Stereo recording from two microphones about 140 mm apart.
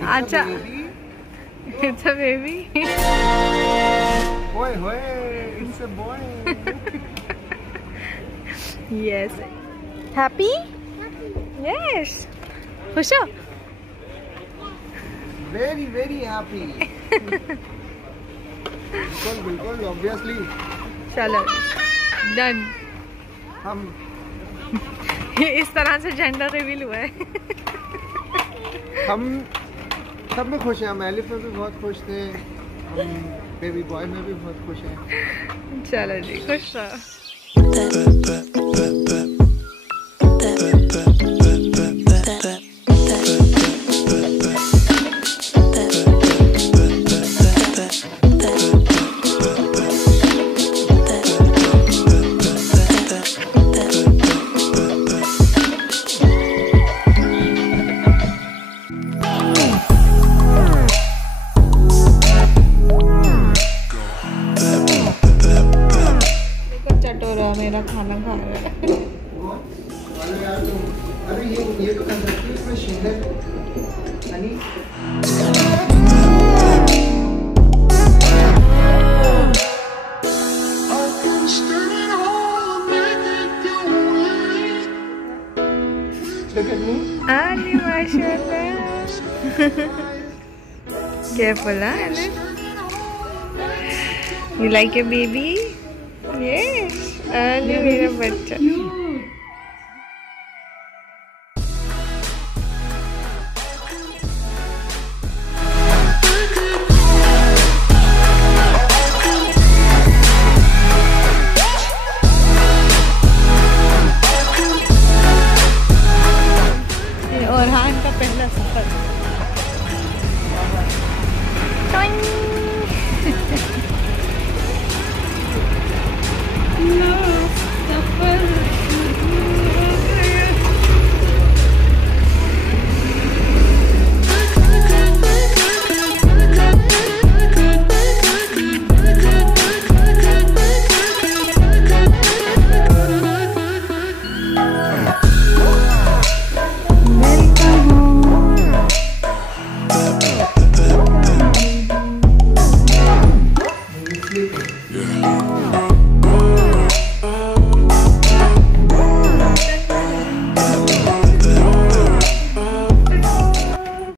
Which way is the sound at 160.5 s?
Centre (ahead or behind).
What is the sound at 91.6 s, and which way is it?
A woman's voice, 5° right (ahead or behind).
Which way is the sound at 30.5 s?
10° right (ahead or behind).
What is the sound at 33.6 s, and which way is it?
Speech, centre (ahead or behind).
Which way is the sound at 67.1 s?
50° right (ahead or behind).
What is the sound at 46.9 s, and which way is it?
Music, centre (ahead or behind).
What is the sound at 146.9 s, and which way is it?
Music, centre (ahead or behind).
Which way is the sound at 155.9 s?
Centre (ahead or behind).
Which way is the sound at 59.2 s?
Centre (ahead or behind).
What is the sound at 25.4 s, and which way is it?
Speech, 5° right (ahead or behind).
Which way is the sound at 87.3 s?
5° right (ahead or behind).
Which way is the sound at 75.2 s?
Centre (ahead or behind).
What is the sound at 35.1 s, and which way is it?
Speech, 10° right (ahead or behind).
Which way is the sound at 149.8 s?
Centre (ahead or behind).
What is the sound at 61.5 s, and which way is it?
Music, centre (ahead or behind).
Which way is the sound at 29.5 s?
45° right (ahead or behind).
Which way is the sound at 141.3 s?
Centre (ahead or behind).